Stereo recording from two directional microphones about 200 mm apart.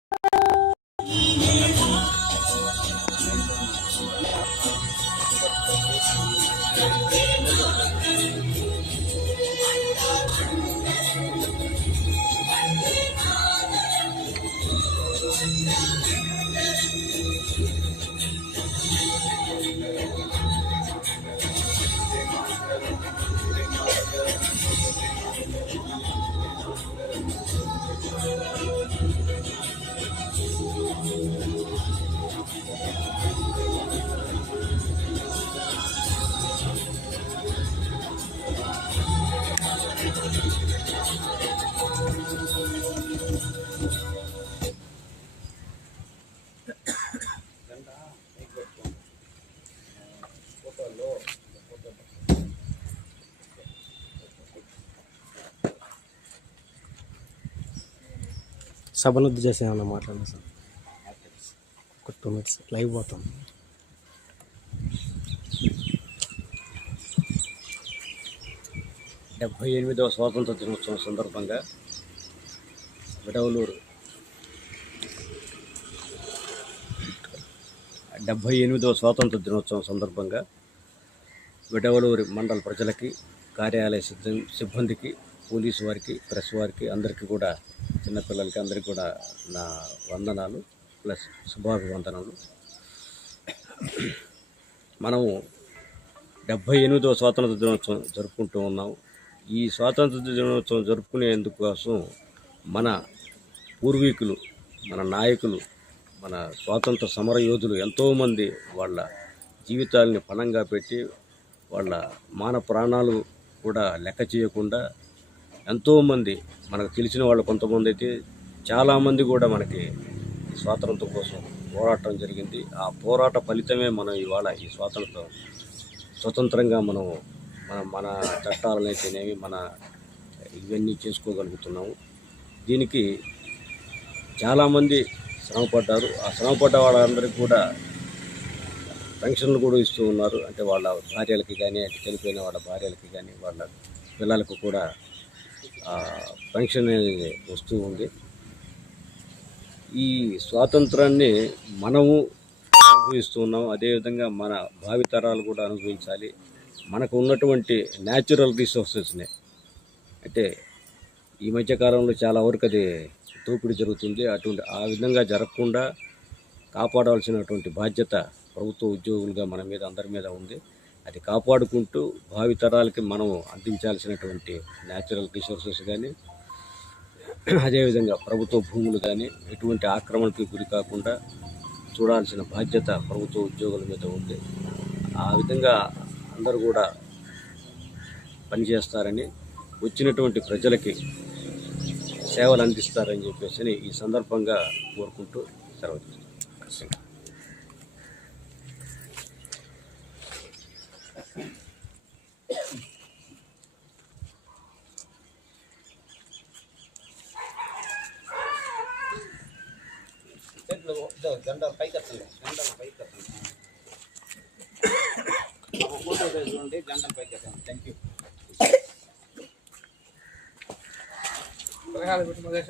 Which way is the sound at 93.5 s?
60° left (ahead or behind).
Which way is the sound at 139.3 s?
5° left (ahead or behind).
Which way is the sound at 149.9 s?
Centre (ahead or behind).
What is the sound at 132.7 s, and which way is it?
Speech, 5° left (ahead or behind).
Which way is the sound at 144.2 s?
5° left (ahead or behind).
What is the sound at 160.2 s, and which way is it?
Speech, centre (ahead or behind).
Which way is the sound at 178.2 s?
5° left (ahead or behind).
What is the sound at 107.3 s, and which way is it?
Speech, 5° right (ahead or behind).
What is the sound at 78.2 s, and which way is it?
Speech, 5° left (ahead or behind).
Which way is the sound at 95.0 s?
5° left (ahead or behind).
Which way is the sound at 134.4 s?
5° left (ahead or behind).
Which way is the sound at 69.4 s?
5° left (ahead or behind).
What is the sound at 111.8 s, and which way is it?
Speech, 5° left (ahead or behind).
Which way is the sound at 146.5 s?
Centre (ahead or behind).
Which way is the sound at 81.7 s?
5° left (ahead or behind).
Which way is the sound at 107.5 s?
5° left (ahead or behind).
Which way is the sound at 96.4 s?
5° left (ahead or behind).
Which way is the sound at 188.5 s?
5° left (ahead or behind).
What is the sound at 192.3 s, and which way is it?
Speech, 5° left (ahead or behind).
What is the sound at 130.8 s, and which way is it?
Speech, 10° left (ahead or behind).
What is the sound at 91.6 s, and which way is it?
Speech, 5° left (ahead or behind).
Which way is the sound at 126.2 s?
10° left (ahead or behind).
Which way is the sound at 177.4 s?
5° left (ahead or behind).